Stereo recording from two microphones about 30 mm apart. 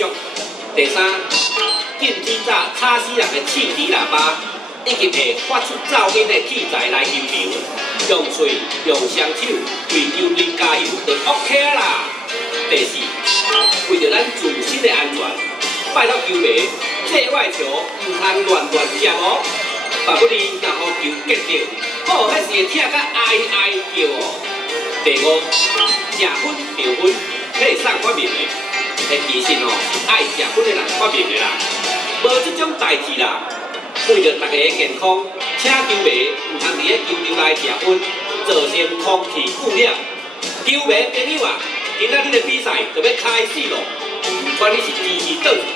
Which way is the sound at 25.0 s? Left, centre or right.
Centre.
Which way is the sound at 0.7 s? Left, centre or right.
Centre.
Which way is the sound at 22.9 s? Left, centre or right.
Centre.